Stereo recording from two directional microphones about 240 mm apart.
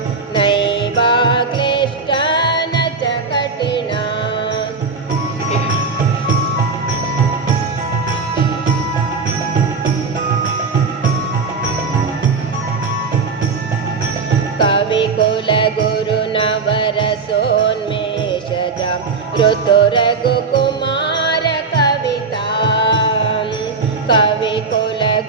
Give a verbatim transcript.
नैव क्लिष्टा न च कठिना कविकुलगुरुनवरसोन्मेषजां ऋतुरघुकुमार कविता कविकुल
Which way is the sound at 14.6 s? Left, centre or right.
Left.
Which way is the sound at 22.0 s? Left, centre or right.
Left.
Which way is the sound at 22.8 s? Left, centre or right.
Left.